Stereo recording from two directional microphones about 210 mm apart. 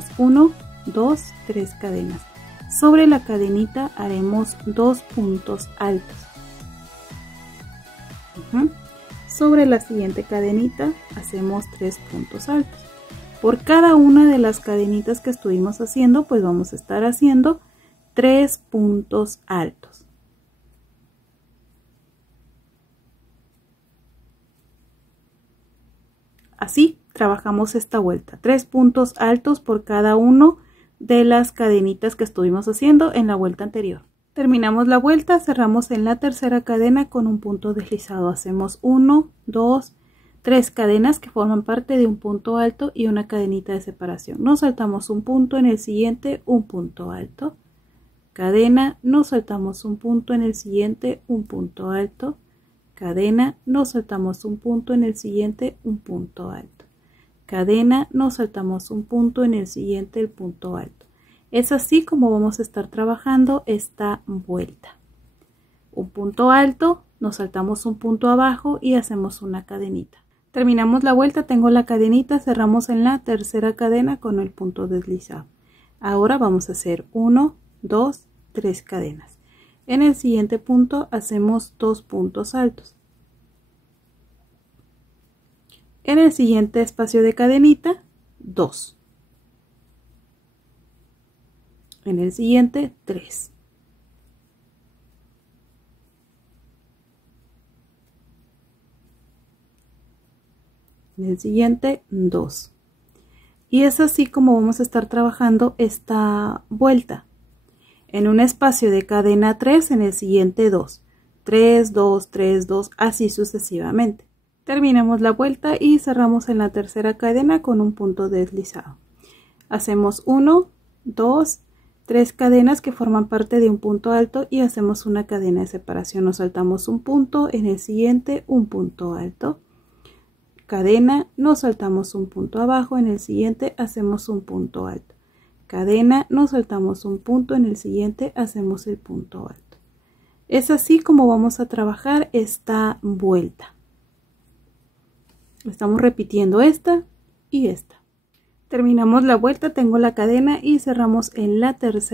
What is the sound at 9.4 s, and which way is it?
Speech, 15° right (ahead or behind).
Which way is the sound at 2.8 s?
10° right (ahead or behind).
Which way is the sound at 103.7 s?
15° right (ahead or behind).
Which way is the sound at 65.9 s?
10° right (ahead or behind).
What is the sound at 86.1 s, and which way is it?
Speech, 10° right (ahead or behind).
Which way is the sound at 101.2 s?
15° right (ahead or behind).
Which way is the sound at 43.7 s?
10° right (ahead or behind).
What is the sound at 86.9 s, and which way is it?
Speech, 15° right (ahead or behind).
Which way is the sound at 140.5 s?
15° right (ahead or behind).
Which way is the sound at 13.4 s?
10° right (ahead or behind).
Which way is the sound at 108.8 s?
15° right (ahead or behind).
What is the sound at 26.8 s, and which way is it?
Speech, 10° right (ahead or behind).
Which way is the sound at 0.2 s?
10° right (ahead or behind).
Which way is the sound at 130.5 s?
15° right (ahead or behind).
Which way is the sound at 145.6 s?
15° right (ahead or behind).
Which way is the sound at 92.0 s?
15° right (ahead or behind).